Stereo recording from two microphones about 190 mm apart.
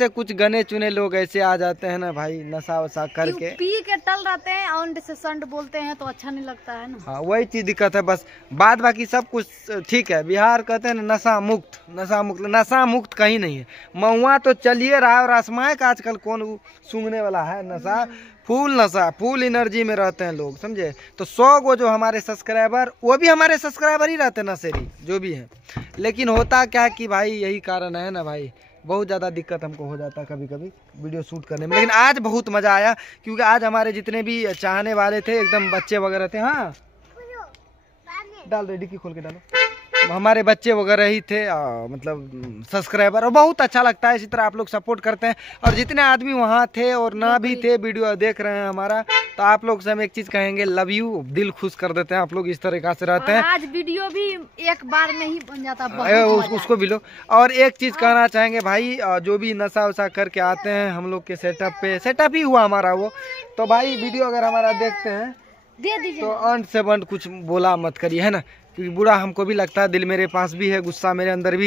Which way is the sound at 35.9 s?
5° right (ahead or behind).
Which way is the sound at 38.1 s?
Centre (ahead or behind).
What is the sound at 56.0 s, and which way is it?
A man's voice, 5° right (ahead or behind).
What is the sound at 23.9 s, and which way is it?
Speech, centre (ahead or behind).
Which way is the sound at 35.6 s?
20° right (ahead or behind).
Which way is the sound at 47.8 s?
Centre (ahead or behind).